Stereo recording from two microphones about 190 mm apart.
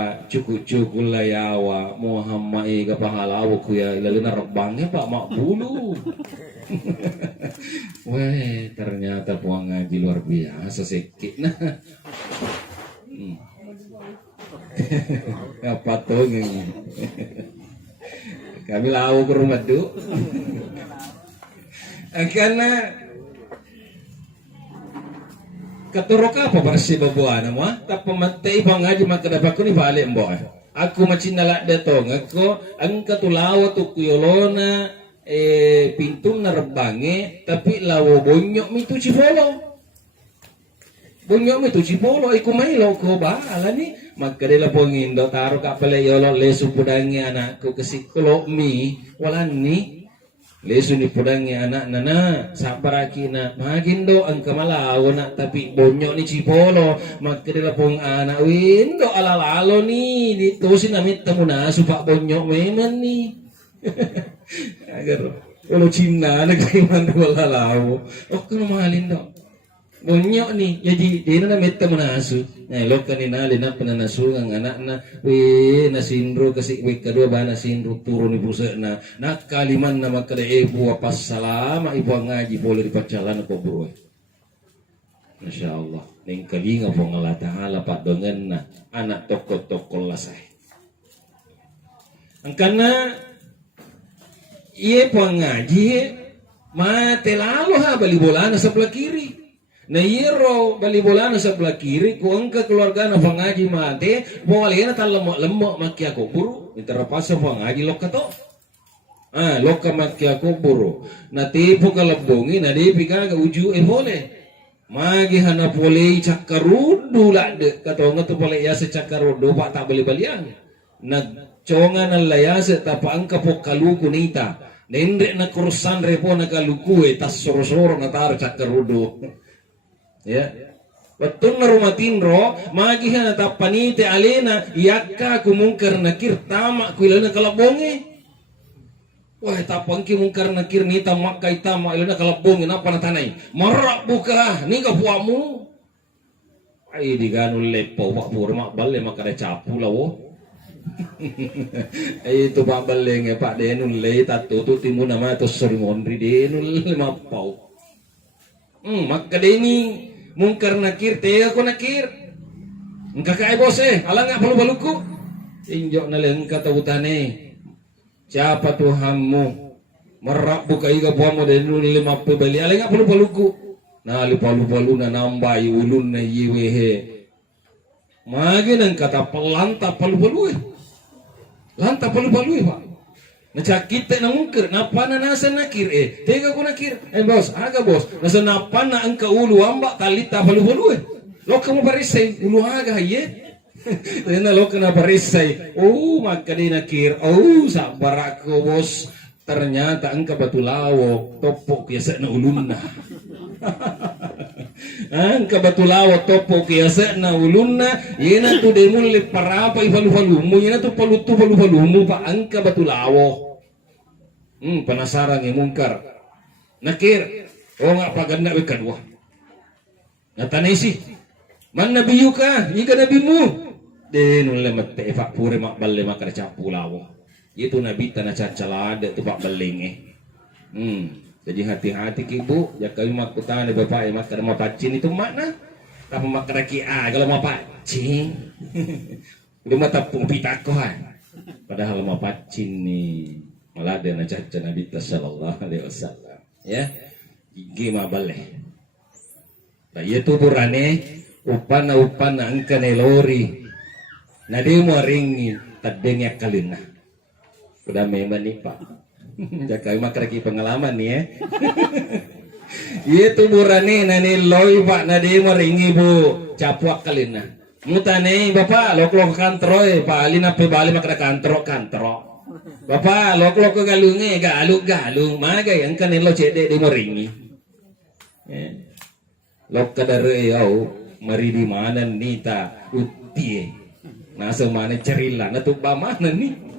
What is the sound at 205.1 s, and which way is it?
A man's voice, 55° right (ahead or behind).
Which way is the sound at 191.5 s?
55° right (ahead or behind).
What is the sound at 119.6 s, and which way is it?
Speech, 55° right (ahead or behind).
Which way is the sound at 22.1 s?
55° right (ahead or behind).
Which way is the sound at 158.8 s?
55° right (ahead or behind).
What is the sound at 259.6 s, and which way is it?
Speech, 55° right (ahead or behind).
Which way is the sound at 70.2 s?
55° right (ahead or behind).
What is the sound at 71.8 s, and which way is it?
A man's voice, 55° right (ahead or behind).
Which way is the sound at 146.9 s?
50° right (ahead or behind).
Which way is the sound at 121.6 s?
55° right (ahead or behind).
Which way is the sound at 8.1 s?
55° right (ahead or behind).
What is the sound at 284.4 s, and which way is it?
A man's voice, 55° right (ahead or behind).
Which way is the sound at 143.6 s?
55° right (ahead or behind).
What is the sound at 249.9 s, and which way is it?
Speech, 55° right (ahead or behind).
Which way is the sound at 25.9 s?
55° right (ahead or behind).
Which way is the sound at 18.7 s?
55° right (ahead or behind).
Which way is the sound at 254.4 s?
55° right (ahead or behind).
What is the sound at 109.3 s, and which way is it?
A man's voice, 55° right (ahead or behind).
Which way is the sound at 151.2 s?
55° right (ahead or behind).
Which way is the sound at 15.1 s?
55° right (ahead or behind).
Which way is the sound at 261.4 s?
40° right (ahead or behind).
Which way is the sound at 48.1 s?
55° right (ahead or behind).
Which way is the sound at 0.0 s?
55° right (ahead or behind).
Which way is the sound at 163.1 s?
55° right (ahead or behind).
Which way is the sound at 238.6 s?
55° right (ahead or behind).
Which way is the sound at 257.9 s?
55° right (ahead or behind).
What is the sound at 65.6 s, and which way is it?
A man's voice, 55° right (ahead or behind).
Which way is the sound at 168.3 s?
55° right (ahead or behind).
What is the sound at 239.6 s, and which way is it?
A man's voice, 50° right (ahead or behind).